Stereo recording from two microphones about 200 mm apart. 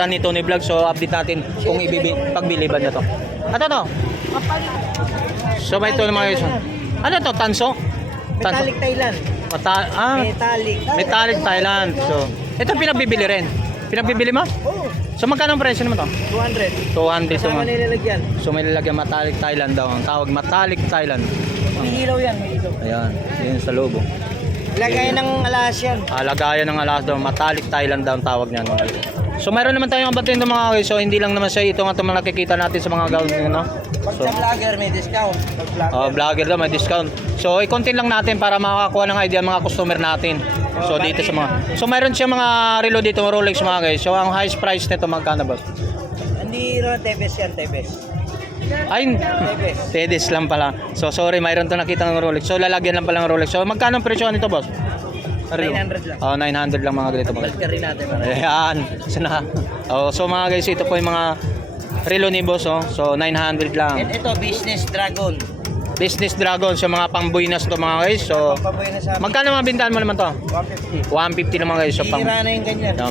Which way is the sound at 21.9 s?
10° right (ahead or behind).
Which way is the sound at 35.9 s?
Centre (ahead or behind).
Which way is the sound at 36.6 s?
5° left (ahead or behind).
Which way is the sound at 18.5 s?
20° right (ahead or behind).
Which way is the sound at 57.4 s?
15° right (ahead or behind).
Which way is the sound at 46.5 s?
10° right (ahead or behind).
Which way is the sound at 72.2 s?
10° right (ahead or behind).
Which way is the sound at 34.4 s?
15° right (ahead or behind).